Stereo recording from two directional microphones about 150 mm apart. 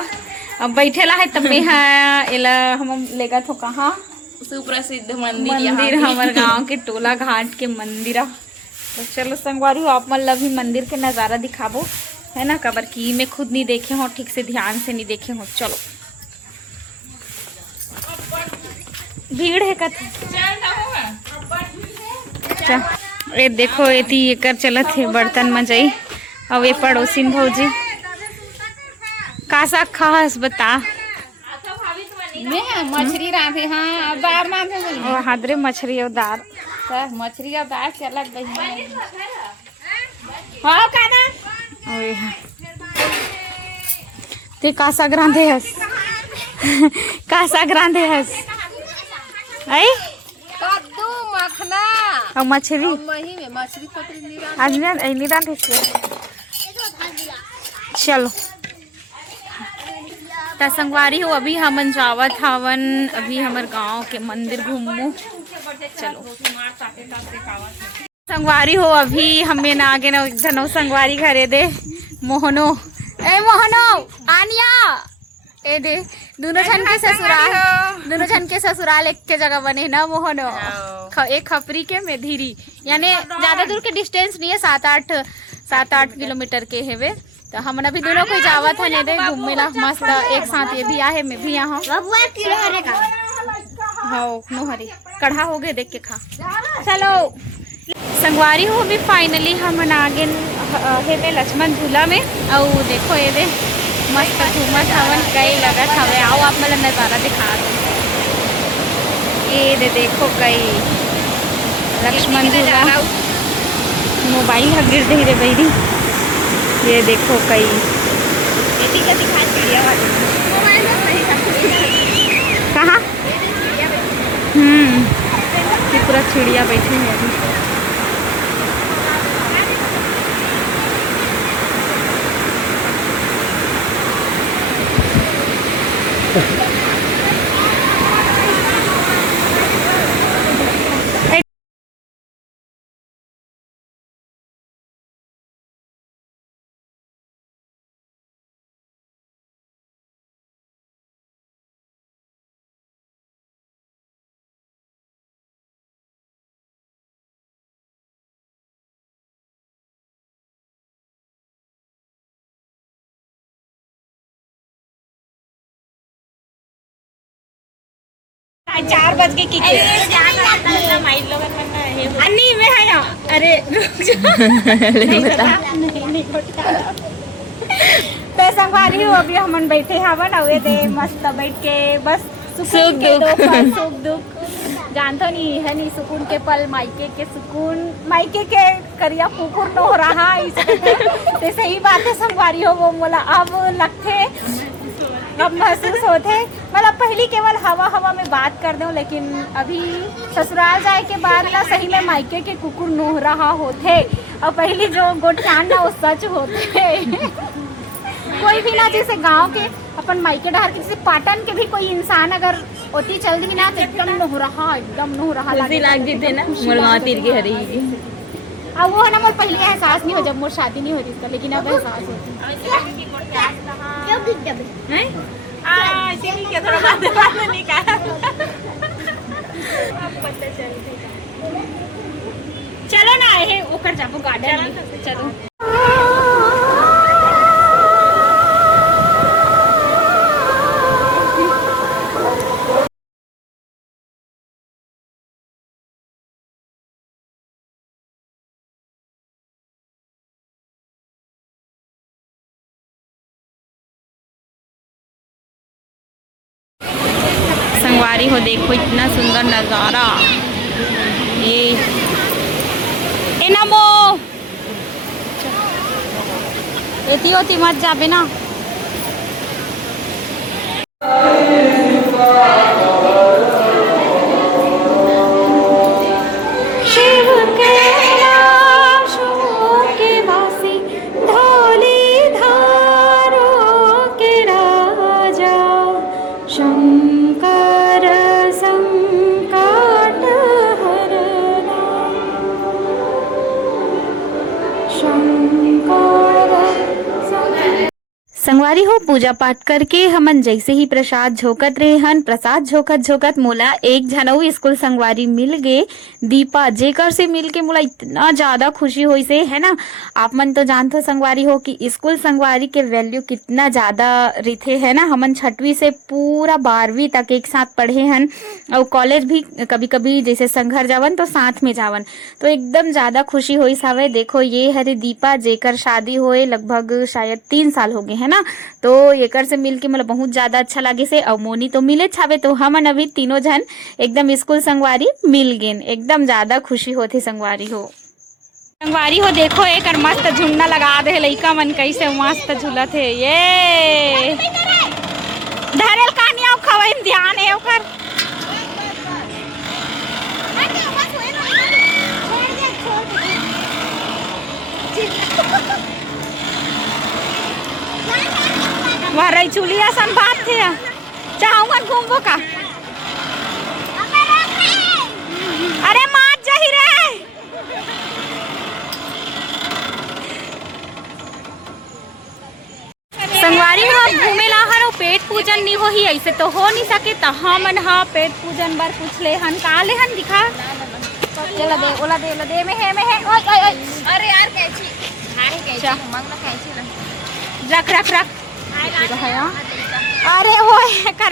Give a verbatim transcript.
अब बैठेला है तब में है एला हम लेगा तो कहाँ सुप्रसिद्ध मंदिर मंदिर हमारे गांव के टोला घाट के मंदिर। तो चलो संगवारी आप मन ला भी मंदिर के नज़ारा दिखाबो है ना, कबर की मैं खुद नहीं देखे हो, ठीक से ध्यान से नहीं देखे हो। चलो भीड़ है कथ ये देखो एती एकर चलत है बर्तन मजाई। अब ये पड़ोसिन भौजी का सा खास बता मछली रांधे। हाँ दार रांधे हादरे मछली और दार मछली और दार चलत हाँ का ना ते का साग रांधे हस का साग रांधे हस आई कद्दू मखना और मछली मही में मछली पकड़ी आज ने नहीं रांधे से। चलो त संगवारी हो अभी हमन जावत हवन, अभी हमार गांव के मंदिर घूमू। चलो संगवारी हो अभी हमें ना आगे ना धनो संगवारी घरे दे मोहनो ए मोहनो आनिया ए दे दोनों जन के ससुराल दोनों जन के ससुराल एक के जगह बने ना मोहनो ख, एक खपरी के में धीरी यानी ज्यादा दूर के डिस्टेंस नहीं है, सात आठ सात आठ किलोमीटर के है वे। तो हम अभी दोनों को जावत है ने दे घूमने ला मस्त एक साथ। ये भी आहे मैं भी यहाँ हाँ नो हरी कढ़ा हो गए देख के खा। चलो संगवारी हो भी फाइनली हम आगे है लक्ष्मण झूला में और देखो ये दे मस्त घूमत हवन कई लगत हवे। आओ आप मतलब नज़ारा दिखा दो ये दे देखो कई लक्ष्मण झूला। मोबाइल है गिर दे रे बैरी ये देखो कई कहाँ हम्म पूरा चिड़िया बैठे हैं अभी। चार बज के अन्नी में है ना। अरे तो संगवारी हो अभी हम बैठे हवन और दे मस्त बैठ के बस सुख दुख सुख दुख जानते नहीं है नहीं सुकून के पल मायके के सुकून मायके के करिया कुकुर न हो रहा तो सही बात है संगवारी हो वो मोला अब लगते अब महसूस होते मतलब पहली केवल हवा हवा में बात कर दो, लेकिन अभी ससुराल जाए के बाद ना सही में मायके के कुकुर नोह रहा होते और पहली जो गोठान ना वो सच होते। कोई भी ना जैसे गांव के अपन मायके डहर के जैसे पाटन के भी कोई इंसान अगर ओती चल दी ना तो एकदम न रहा एकदम न रहा लागे लाग जीते ना मोर गांव तीर के हरी अब वो ना मोर पहले एहसास नहीं हो जब मोर शादी नहीं होती इसका लेकिन अब एहसास होती क्यों गिर जब हैं आ सिंह के थोड़ा बात नहीं कहा अब पता चल चलो ना है ओकर जाबो गार्डन चलो संगवारी हो देखो इतना सुंदर नज़ारा ये ए नमो एती होती मत जाबे ना शिव के राशों के वासी धौली धारों के राजा शंकर संकट हरना संगवारी हो पूजा पाठ करके हमन जैसे ही प्रसाद झोकत रहे हन प्रसाद झोकत झोकत मोला एक झनऊ स्कूल संगवारी मिल गए दीपा जेकर से मिल के मोला इतना ज्यादा खुशी हुई से है ना। आप मन तो जानते हो संगवारी हो कि स्कूल संगवारी के वैल्यू कितना ज्यादा रिथे है ना। हमन छठवीं से पूरा बारहवीं तक एक साथ पढ़े हन और कॉलेज भी कभी कभी जैसे संघर जावन तो साथ में जावन तो एकदम ज्यादा खुशी हुई सावे। देखो ये हरे दीपा जेकर शादी होए लगभग शायद तीन साल हो गए है ना तो एकर से मिलके मतलब बहुत ज्यादा अच्छा लगे से और मोनी तो मिले छावे तो हमन अभी तीनों जन एकदम स्कूल संगवारी मिल गए एकदम ज्यादा खुशी होती संगवारी हो। संगवारी हो देखो एक मस्त झुंडा लगा दे लइका मन कैसे मस्त झूलत है ये धरेल कहानियां खवाई ध्यान है ओकर वह चुलिया सन बात थे चाहूंगा घूमबो का अरे मार जाही रे संगवारी में घूमे ला हर पेट पूजन नहीं हो ही ऐसे तो हो नहीं सके तो हमन हा पेट पूजन बार पूछ ले हन का ले हन दिखा चला दे ओला दे ओला दे में है में है ओए ओए अरे यार कैची हारे कैची मंगला कैची रख रख रख अरे वो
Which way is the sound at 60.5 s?
10° left (ahead or behind).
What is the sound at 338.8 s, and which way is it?
A woman's voice, centre (ahead or behind).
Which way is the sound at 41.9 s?
10° left (ahead or behind).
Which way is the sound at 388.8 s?
25° left (ahead or behind).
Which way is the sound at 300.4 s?
40° right (ahead or behind).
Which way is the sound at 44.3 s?
25° left (ahead or behind).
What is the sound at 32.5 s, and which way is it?
A woman's voice, centre (ahead or behind).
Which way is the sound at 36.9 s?
10° right (ahead or behind).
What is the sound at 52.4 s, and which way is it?
Speech, 15° left (ahead or behind).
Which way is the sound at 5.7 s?
10° left (ahead or behind).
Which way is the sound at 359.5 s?
15° left (ahead or behind).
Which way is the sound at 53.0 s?
5° left (ahead or behind).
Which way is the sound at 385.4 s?
50° left (ahead or behind).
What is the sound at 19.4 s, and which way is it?
Speech, 5° left (ahead or behind).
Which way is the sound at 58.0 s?
15° left (ahead or behind).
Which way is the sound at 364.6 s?
Centre (ahead or behind).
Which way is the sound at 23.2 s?
10° left (ahead or behind).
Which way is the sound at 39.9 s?
90° left.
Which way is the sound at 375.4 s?
5° left (ahead or behind).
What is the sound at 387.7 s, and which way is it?
Speech, 10° left (ahead or behind).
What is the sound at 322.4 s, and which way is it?
A woman's voice, 30° right (ahead or behind).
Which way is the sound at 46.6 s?
15° left (ahead or behind).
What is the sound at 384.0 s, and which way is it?
Speech, 50° left (ahead or behind).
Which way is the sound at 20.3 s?
80° left.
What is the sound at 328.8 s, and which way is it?
A woman's voice, 20° right (ahead or behind).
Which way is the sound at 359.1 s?
Centre (ahead or behind).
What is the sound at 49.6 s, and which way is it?
A child's voice, 5° left (ahead or behind).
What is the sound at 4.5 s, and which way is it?
Speech, 35° left (ahead or behind).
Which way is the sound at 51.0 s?
Centre (ahead or behind).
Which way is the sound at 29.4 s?
5° left (ahead or behind).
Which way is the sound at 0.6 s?
5° left (ahead or behind).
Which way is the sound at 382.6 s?
10° left (ahead or behind).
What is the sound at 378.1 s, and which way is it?
Speech, 15° left (ahead or behind).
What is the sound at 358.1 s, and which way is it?
Vehicle, 5° right (ahead or behind).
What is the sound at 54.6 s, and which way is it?
A woman's voice, 5° left (ahead or behind).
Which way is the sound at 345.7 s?
5° left (ahead or behind).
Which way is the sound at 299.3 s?
55° right (ahead or behind).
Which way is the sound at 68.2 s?
10° left (ahead or behind).